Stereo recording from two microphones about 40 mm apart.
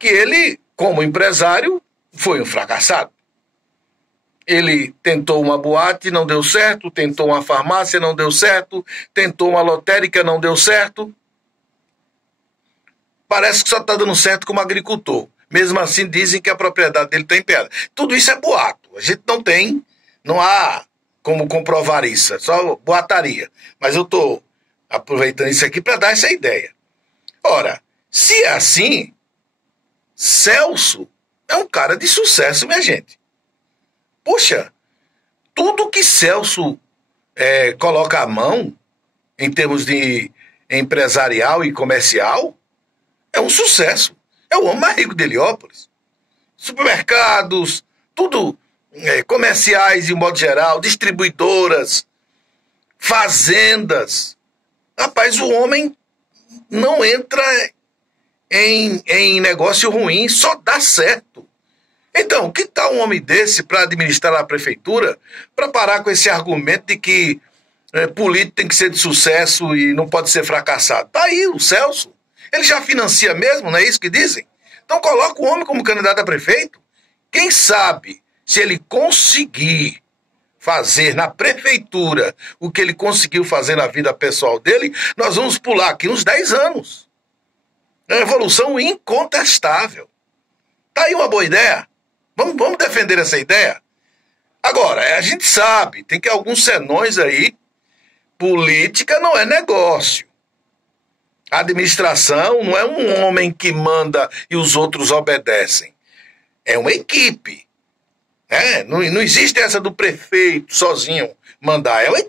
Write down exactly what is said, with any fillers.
que ele, como empresário, foi um fracassado. Ele tentou uma boate, não deu certo, tentou uma farmácia, não deu certo, tentou uma lotérica, não deu certo. Parece que só está dando certo como agricultor. Mesmo assim, dizem que a propriedade dele está em pedra. Tudo isso é boato. A gente não tem, não há como comprovar isso, é só boataria. Mas eu estou aproveitando isso aqui para dar essa ideia. Ora, se é assim, Celso é um cara de sucesso, minha gente. Puxa, tudo que Celso é, coloca à mão, em termos de empresarial e comercial, é um sucesso. É o homem mais rico de Heliópolis. Supermercados, tudo é, comerciais de modo geral, distribuidoras, fazendas. Rapaz, o homem não entra em, em negócio ruim, só dá certo. Então, que tal um homem desse para administrar a prefeitura, para parar com esse argumento de que é, político tem que ser de sucesso e não pode ser fracassado? Tá aí o Celso. Ele já financia mesmo, não é isso que dizem? Então coloca o homem como candidato a prefeito. Quem sabe, se ele conseguir fazer na prefeitura o que ele conseguiu fazer na vida pessoal dele, nós vamos pular aqui uns dez anos. É uma evolução incontestável. Tá aí uma boa ideia? Vamos, vamos defender essa ideia? Agora, a gente sabe, tem que alguns senões aí, política não é negócio. A administração não é um homem que manda e os outros obedecem. É uma equipe. Né? Não, não existe essa do prefeito sozinho mandar. É uma,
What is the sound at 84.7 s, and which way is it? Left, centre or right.
Speech, right.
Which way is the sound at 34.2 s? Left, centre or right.
Centre.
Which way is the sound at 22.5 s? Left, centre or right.
Centre.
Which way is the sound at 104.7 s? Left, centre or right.
Centre.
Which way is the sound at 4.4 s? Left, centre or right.
Right.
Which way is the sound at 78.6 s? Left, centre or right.
Right.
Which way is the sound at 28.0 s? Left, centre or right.
Right.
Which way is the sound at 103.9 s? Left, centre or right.
Right.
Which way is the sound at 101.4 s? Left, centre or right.
Centre.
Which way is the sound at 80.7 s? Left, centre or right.
Centre.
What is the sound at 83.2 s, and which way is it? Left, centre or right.
Speech, centre.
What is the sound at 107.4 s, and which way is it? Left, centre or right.
A man's voice, centre.